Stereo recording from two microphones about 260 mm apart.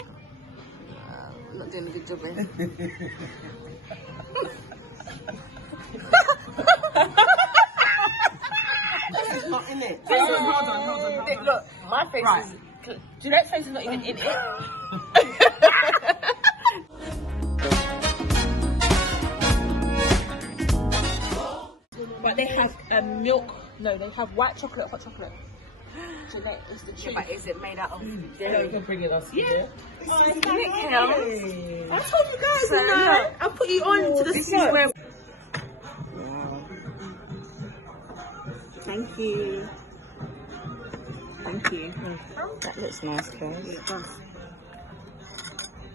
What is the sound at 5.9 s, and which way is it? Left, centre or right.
Snicker, centre.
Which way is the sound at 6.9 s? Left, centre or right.
Right.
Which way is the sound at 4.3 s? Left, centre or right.
Centre.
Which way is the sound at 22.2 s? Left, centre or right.
Left.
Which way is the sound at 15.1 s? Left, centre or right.
Centre.